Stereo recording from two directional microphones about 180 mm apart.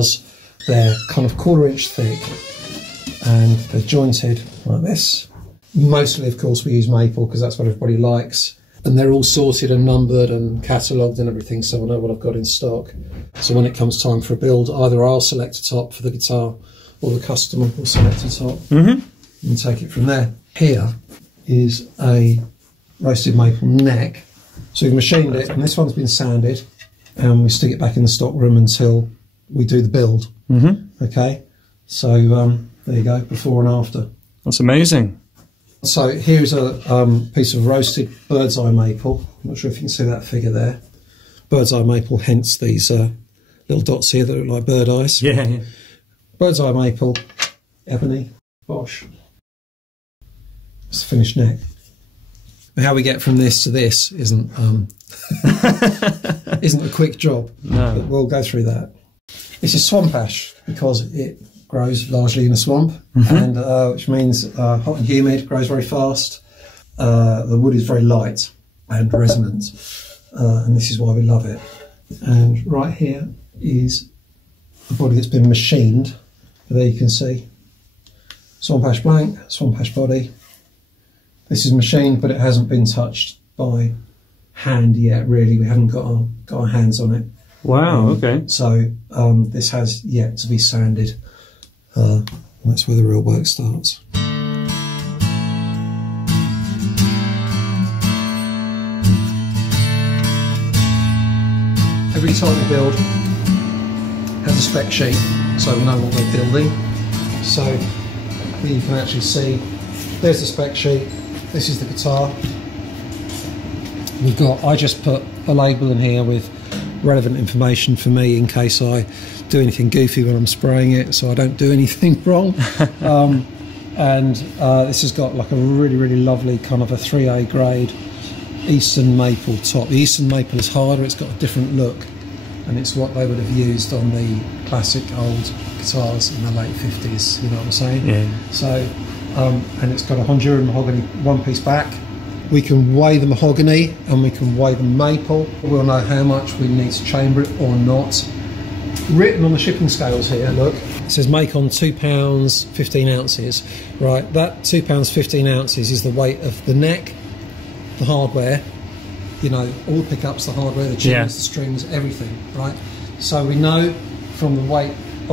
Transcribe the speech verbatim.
They're kind of quarter inch thick and they're jointed like this. Mostly, of course, we use maple because that's what everybody likes. And they're all sorted and numbered and catalogued and everything, so I know what I've got in stock. So when it comes time for a build, either I'll select a top for the guitar or the customer will select a top mm-hmm. and take it from there. Here is a roasted maple neck. So we've machined it, and this one's been sanded, and we stick it back in the stock room until we do the build. Mm-hmm. Okay, so um, there you go, before and after. That's amazing. So here's a um, piece of roasted bird's eye maple. I'm not sure if you can see that figure there. Bird's eye maple, hence these uh, little dots here that look like bird eyes. Yeah, yeah. Bird's eye maple, ebony, Bosch. It's the finished neck. But how we get from this to this isn't um, isn't a quick job. No. But we'll go through that. This is swamp ash because it grows largely in a swamp, mm-hmm. and uh, which means uh, hot and humid, grows very fast. Uh, the wood is very light and resonant, uh, and this is why we love it. And right here is the body that's been machined. There you can see swamp ash blank, swamp ash body. This is machined, but it hasn't been touched by hand yet. Really, we haven't got our got our hands on it. Wow. Um, okay. So um, this has yet to be sanded. Uh, that's where the real work starts. Every type of build has a spec sheet, so we know what we're building. So here you can actually see, there's the spec sheet, this is the guitar. We've got, I just put a label in here with relevant information for me in case I do anything goofy when I'm spraying it, so I don't do anything wrong. um, and uh, this has got like a really, really lovely kind of a three A grade Eastern maple top. The Eastern maple is harder, it's got a different look, and it's what they would have used on the classic old guitars in the late fifties, you know what I'm saying? Yeah. So, um, and it's got a Honduran mahogany one-piece back. We can weigh the mahogany and we can weigh the maple. We'll know how much we need to chamber it or not. Written on the shipping scales here, look, it says make on two pounds fifteen ounces. Right, that two pounds fifteen ounces is the weight of the neck, the hardware, you know, all the pickups, the hardware, the tunes, yeah. the strings, everything, right? So we know from the weight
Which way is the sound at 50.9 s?
30° left (ahead or behind).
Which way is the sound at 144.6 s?
30° left (ahead or behind).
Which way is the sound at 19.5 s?
10° right (ahead or behind).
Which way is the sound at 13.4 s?
30° right (ahead or behind).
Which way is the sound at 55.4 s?
5° right (ahead or behind).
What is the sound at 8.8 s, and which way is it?
Speech, 40° right (ahead or behind).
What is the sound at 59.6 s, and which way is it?
Speech, 20° left (ahead or behind).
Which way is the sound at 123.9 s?
40° left (ahead or behind).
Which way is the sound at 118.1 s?
50° left (ahead or behind).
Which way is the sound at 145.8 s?
15° left (ahead or behind).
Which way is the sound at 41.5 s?
50° left (ahead or behind).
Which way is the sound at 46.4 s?
40° left (ahead or behind).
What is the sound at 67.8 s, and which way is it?
Speech, 10° left (ahead or behind).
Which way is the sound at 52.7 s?
55° left (ahead or behind).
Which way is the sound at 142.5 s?
45° left (ahead or behind).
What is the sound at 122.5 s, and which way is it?
Speech, 5° left (ahead or behind).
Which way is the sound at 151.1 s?
40° left (ahead or behind).